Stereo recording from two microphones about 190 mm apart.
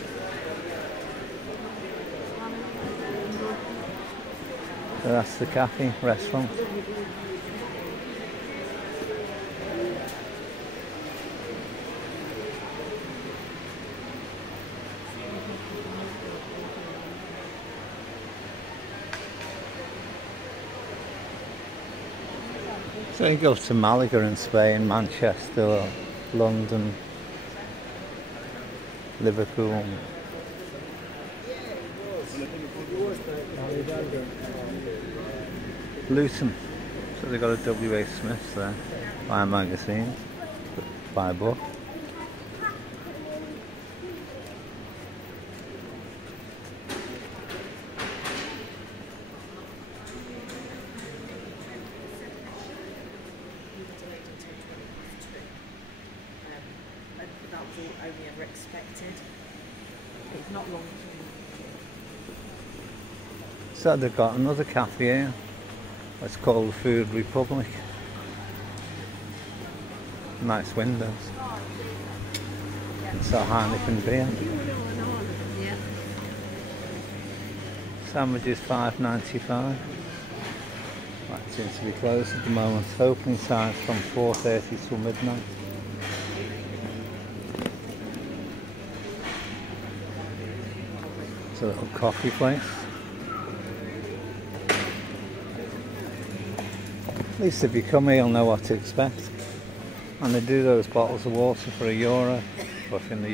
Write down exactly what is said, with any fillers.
So that's the cafe, restaurant. So you go to Malaga in Spain, Manchester, London, Liverpool. Luton. So they've got a W H Smith's there. Buy a magazine, buy a book. Only ever expected. It's not long. So they've got another cafe here. It's called the Food Republic. Nice windows. It's a Heineken beer. Yeah. Sandwiches five ninety-five. That seems to be closed at the moment. Opening times from four thirty till midnight. It's a little coffee place. At least if you come here you'll know what to expect. And they do those bottles of water for a euro, but in the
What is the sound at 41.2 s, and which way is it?
Speech, 20° right (ahead or behind).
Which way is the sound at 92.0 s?
15° right (ahead or behind).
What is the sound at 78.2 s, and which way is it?
Speech, 10° right (ahead or behind).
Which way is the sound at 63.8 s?
15° right (ahead or behind).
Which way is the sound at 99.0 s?
25° right (ahead or behind).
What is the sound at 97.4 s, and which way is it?
Speech, 15° right (ahead or behind).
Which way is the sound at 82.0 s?
50° right (ahead or behind).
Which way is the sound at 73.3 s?
15° right (ahead or behind).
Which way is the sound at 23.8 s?
20° right (ahead or behind).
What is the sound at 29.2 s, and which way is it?
Speech, 20° right (ahead or behind).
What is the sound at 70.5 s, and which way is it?
Speech, 10° right (ahead or behind).